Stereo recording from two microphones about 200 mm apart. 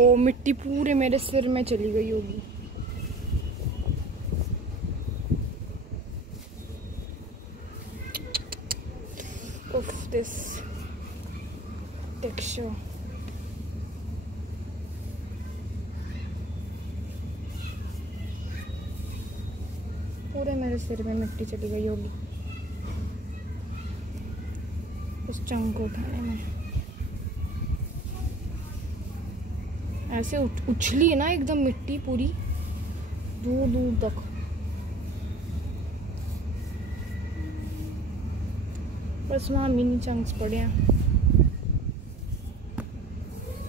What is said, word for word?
वो मिट्टी पूरे मेरे सिर में चली गई होगी। Of this texture. पूरे मेरे सिर में मिट्टी चली गई होगी उस चंग को उठाने में। ऐसे उछ, उछली है ना एकदम मिट्टी पूरी दूर दूर तक। बस वहाँ मिनी चंक्स पड़े हैं।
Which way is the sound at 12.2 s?
35° right (ahead or behind).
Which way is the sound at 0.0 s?
35° right (ahead or behind).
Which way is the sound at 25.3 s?
40° right (ahead or behind).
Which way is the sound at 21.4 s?
40° right (ahead or behind).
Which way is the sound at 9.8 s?
40° right (ahead or behind).